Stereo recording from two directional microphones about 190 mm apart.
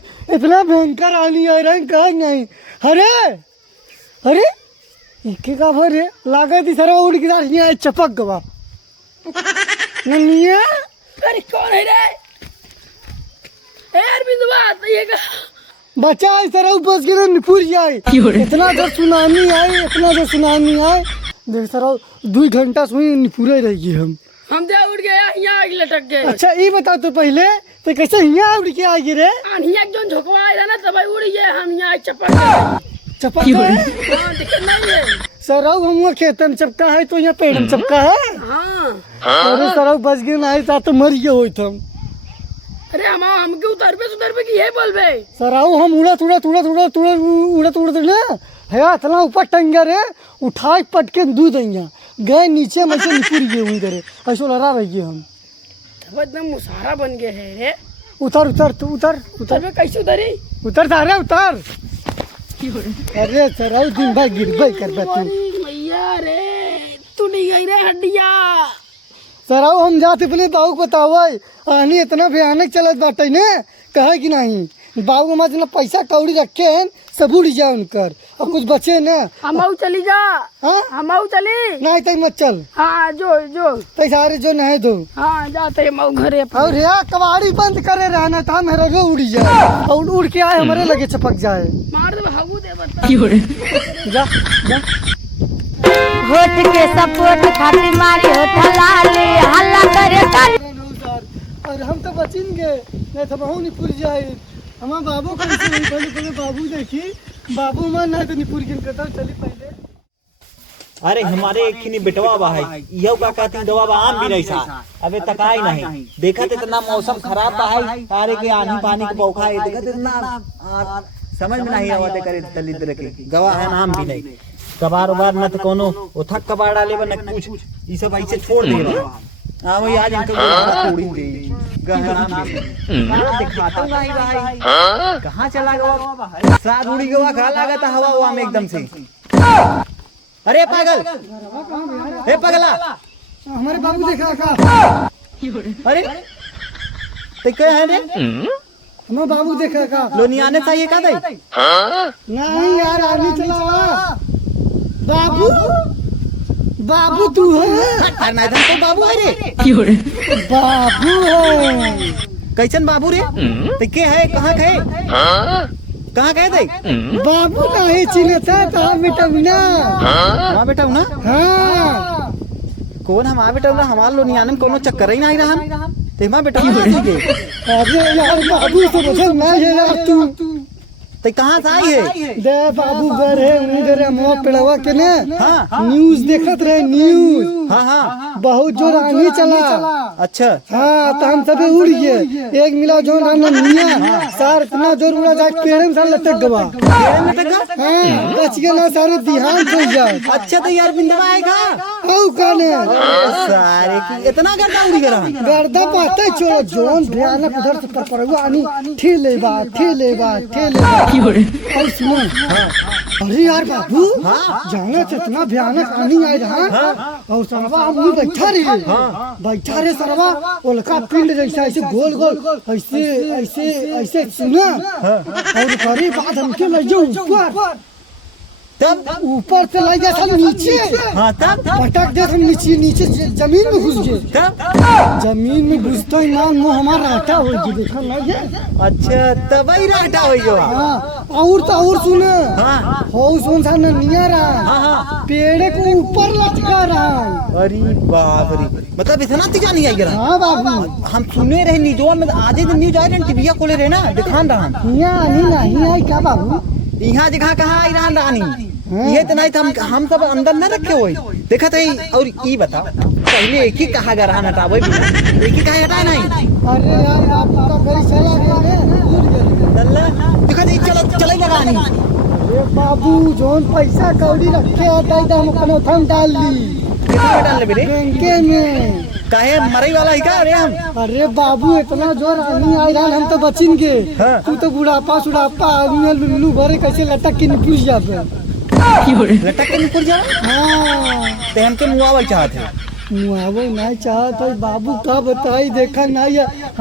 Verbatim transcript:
इतना भयंकर आनी आ रहा है कहा नहीं। अरे अरे इके का भर है लागा थी सारा उड़ के नहीं आया चपक गवा नहीं है। अरे कौन है रे यार बिंदु बात ये का बचा है सारा बस के निपुर जाए। इतना जो सुनामी आए इतना जो सुनामी आए देख सारा दो घंटा सुई निपुरे रहेगी हम हम दे उड़ गया यहाँ आगे लटक गए। अच्छा ये बता तो पहले तो कैसे यहाँ उड़ के आगे रे यहाँ जो झोंकवा आया ना तब उड़ गए हम यहाँ चपक चपक नहीं है सर हम खेत में चपका है तो यहाँ पेड़ में चपका है। हाँ अरे सर बच गए ना था तो मर गए हो तुम। अरे हम हमके उतर पे उतर पे की है बोल बे सर हम उड़ा थोड़ा थोड़ा थोड़ा थोड़ा उड़ा थोड़ा ना है इतना ऊपर टंगा रे उठा पटके दूध यहाँ गए नीचे में से निपुर गए हुई करे ऐसा लड़ा रही हम तब एकदम मुसारा बन गए है रे। उतर उतर तू उतर उतर कैसे उतरी उतर था रे उतर। अरे सर दिन भाई गिर भाई कर तू भैया रे तू नहीं गई रे हड्डिया सर हम जाते पहले बाबू बताओ आनी इतना भयानक चलत बाटे ने कहे कि नहीं बाबू हमारे जितना पैसा कौड़ी रखे हैं सब उड़ जाए उनकर अब कुछ बचे ना हम चली जा। हाँ हम चली नहीं तई मत चल। हाँ जो जो तई सारे जो नहीं दो। हाँ जाते हम घरे और यार कबाड़ी बंद करे रहना था मेरा रो उड़ जाए और उड़ के आए हमारे लगे चपक जाए मार दे हगू दे बता जा जा होठ के सपोर्ट खातिर मारी होठ लाले हल्ला करे और हम तो बचेंगे नहीं तो बहु नहीं पूरी जाए हमारे बाबू को पहले पहले बाबू देखी बाबू मां ना तो निपुर के कहता चली पहले। अरे हमारे एक खिनी बेटवा बा है यह का कहती दवा बा आम भी नहीं सा अबे तकाई नहीं देखत इतना मौसम खराब बा है तारे के आनी पानी के बौखा है देखत इतना समझ में नहीं आवते करे तली तरह के गवा है नाम भी नहीं कबार बार न तो कोनो उथक कबाड़ डाले बन कुछ ई सब ऐसे छोड़ दे हां वही आज इनको तोड़ी दे गहरा में कहां दिखाता नहीं भाई कहां चला गया भाई साथ उड़ी गवा खा लागत हवा हवा में एकदम से। अरे पागल हे पगला हमारे बाबू देखा का अरे ते क्या है रे हमारे बाबू देखा का लोनियाने चाहिए का दे नहीं यार आगे चला बाबू बाबू तू है ना तो बाबू है रे बाबू है कैसन बाबू रे तो के है कहाँ गए कहाँ गए थे बाबू नहीं चिन्हता था बेटा बिना हाँ बेटा ना हाँ कौन हमारा बेटा ना हमारे लोनियाने में कोनो चक्कर ही नहीं रहा ते मां बेटा अरे यार बाबू तो बचल नहीं है यार तू ते कहाँ से आई है दे बाबू घर है उधर मोह पेड़वा के ने हाँ न्यूज देखत रहे न्यूज हाँ हाँ बहुत जोर आंधी चला। अच्छा हाँ तो हम सब उड़ गए एक मिला जोर आना मिया सार इतना जोर उड़ा जाए पेड़ में सार लटक गवा हाँ बच गया ना सारे ध्यान हो जाए। अच्छा तो यार बिंदवा आएगा औ काने सारे की इतना गर्दा उड़ गया गर्दा पाते चलो जोन भयानक उधर से पर पड़वा आनी ठेले बा ठेले बा ठेले और सुनो अरे यार बाबू जाना इतना भयानक आनी आए रहा और सरवा हम बैठा रहे बैठा रहे सरवा उल्का पिंड जैसा ऐसे गोल गोल ऐसे ऐसे ऐसे सुना और करे बाद हमके ले जाओ ऊपर तब ऊपर से ले गया हम नीचे हाँ तब पटक दे हम नीचे नीचे जमीन में घुस गए तब जमीन में घुसते ही ना मुँह हमारा हटा हो गया देखा ना ये अच्छा तब ही हटा हो गया हाँ और तो और सुने हाँ हो सुन सा नहीं आ रहा पेड़ को ऊपर लटका रहा। अरे बाप रे मतलब इतना तीजा नहीं आएगा हाँ बाबू हम सुने रहे न्यूज़ में आज ही न्यूज़ आई रही टीवी खोले रहे ना दिखा रहा नहीं नहीं आई क्या बाबू यहाँ जगह कहाँ आई रहा रानी ये तो नहीं था हम हम सब अंदर न रखे हुए देखा था और ये बता पहले एक ही कहा गा रहा हटा वही एक ही कहा हटा नहीं। अरे यार आपका गाड़ी चला गया है देखा था चला चले लगा नहीं। अरे बाबू जोन पैसा कौड़ी रखे हटा था हम अपने उठान डाल ली कितना डाल ले बेटे बैंक में काहे मरई वाला है क्या अरे हम अरे बाबू इतना जोर आनी आई रहा हम तो बचेंगे तू तो बुढ़ापा सुढ़ापा आदमी लुल्लू भरे कैसे लटक के निकल जाते लटक के निकल जा हाँ ते हमके मुआवजा चाहते मुआवजा नहीं चाहते बाबू का बताई देखा नहीं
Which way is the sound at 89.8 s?
25° right (ahead or behind).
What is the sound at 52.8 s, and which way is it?
Speech, centre (ahead or behind).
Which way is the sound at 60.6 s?
Centre (ahead or behind).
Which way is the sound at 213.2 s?
40° right (ahead or behind).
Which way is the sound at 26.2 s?
45° right (ahead or behind).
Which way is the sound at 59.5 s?
50° right (ahead or behind).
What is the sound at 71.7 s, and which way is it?
Speech, 45° right (ahead or behind).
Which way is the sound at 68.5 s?
35° right (ahead or behind).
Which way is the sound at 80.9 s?
15° right (ahead or behind).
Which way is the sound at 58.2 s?
20° right (ahead or behind).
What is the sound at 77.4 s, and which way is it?
Speech, 35° right (ahead or behind).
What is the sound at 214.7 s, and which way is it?
Speech, 40° right (ahead or behind).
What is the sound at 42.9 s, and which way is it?
Speech, 65° right (ahead or behind).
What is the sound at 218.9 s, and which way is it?
Speech, 65° right (ahead or behind).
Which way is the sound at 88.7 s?
40° right (ahead or behind).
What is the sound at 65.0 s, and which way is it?
Speech, 15° left (ahead or behind).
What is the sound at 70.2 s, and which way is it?
Speech, 40° right (ahead or behind).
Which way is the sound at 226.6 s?
45° right (ahead or behind).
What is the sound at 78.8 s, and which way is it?
Speech, 45° right (ahead or behind).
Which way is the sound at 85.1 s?
5° right (ahead or behind).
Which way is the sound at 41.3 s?
30° right (ahead or behind).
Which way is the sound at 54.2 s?
25° right (ahead or behind).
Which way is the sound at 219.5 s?
40° right (ahead or behind).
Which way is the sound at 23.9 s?
65° right (ahead or behind).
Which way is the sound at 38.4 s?
65° right (ahead or behind).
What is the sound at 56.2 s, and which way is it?
Speech, 45° right (ahead or behind).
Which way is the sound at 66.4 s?
40° right (ahead or behind).